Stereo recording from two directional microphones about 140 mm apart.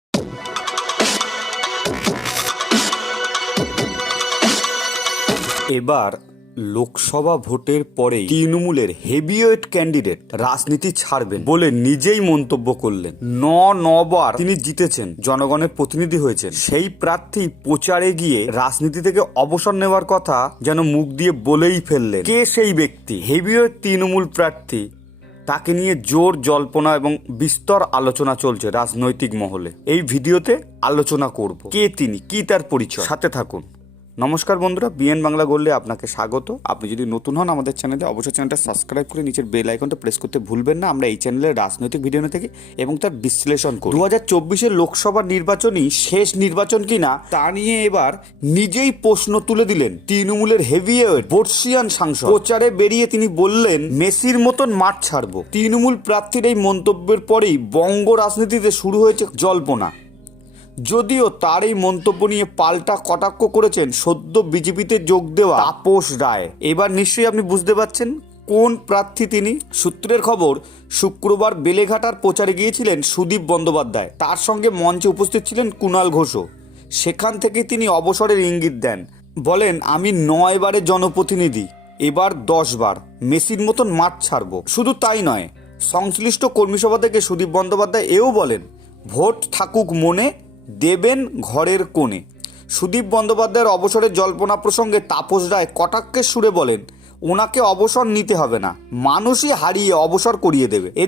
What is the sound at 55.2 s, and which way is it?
Speech, 40° left (ahead or behind).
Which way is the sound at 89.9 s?
15° left (ahead or behind).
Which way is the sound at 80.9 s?
35° left (ahead or behind).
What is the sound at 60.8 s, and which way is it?
Speech, 40° left (ahead or behind).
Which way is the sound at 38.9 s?
50° left (ahead or behind).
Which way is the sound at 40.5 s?
55° left (ahead or behind).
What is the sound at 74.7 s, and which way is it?
Speech, 25° left (ahead or behind).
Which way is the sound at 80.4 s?
35° left (ahead or behind).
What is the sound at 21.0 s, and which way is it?
Speech, 15° left (ahead or behind).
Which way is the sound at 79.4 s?
45° left (ahead or behind).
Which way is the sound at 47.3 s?
55° left (ahead or behind).